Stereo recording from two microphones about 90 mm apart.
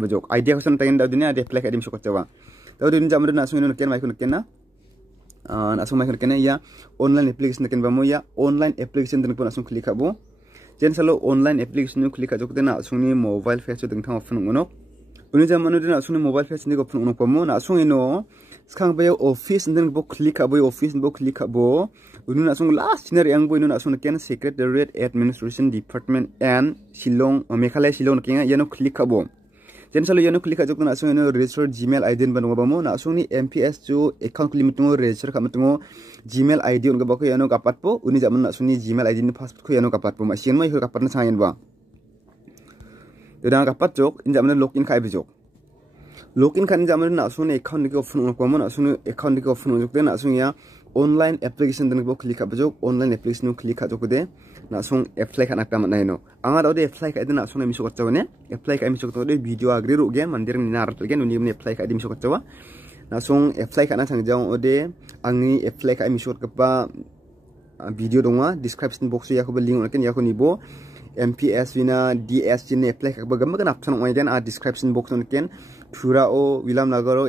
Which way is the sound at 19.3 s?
40° right (ahead or behind).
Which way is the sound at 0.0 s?
20° right (ahead or behind).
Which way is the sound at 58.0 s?
25° right (ahead or behind).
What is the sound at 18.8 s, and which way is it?
Speech, 40° right (ahead or behind).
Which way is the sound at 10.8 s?
25° right (ahead or behind).